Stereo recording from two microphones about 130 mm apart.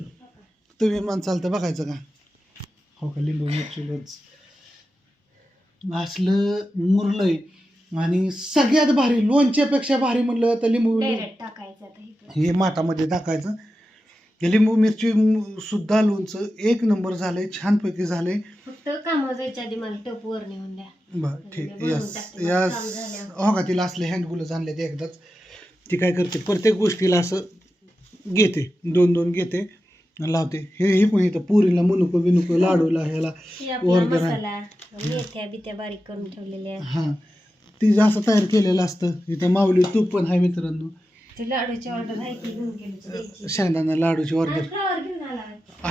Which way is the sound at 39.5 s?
15° left (ahead or behind).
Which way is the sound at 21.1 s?
10° left (ahead or behind).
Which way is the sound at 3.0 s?
5° right (ahead or behind).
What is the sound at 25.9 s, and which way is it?
A man's voice, 15° left (ahead or behind).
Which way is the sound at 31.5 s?
Centre (ahead or behind).